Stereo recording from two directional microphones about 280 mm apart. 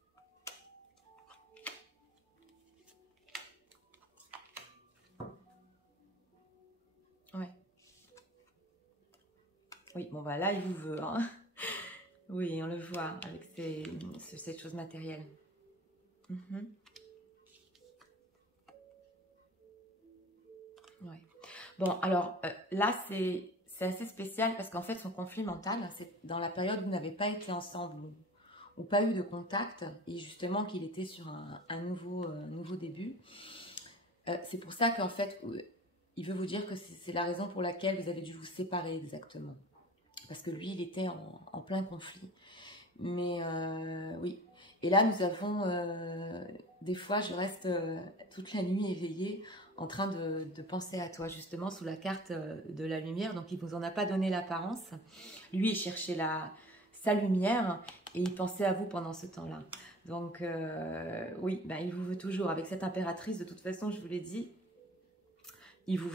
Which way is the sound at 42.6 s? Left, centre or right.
Centre.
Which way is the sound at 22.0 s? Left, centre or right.
Centre.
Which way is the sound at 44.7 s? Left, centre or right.
Centre.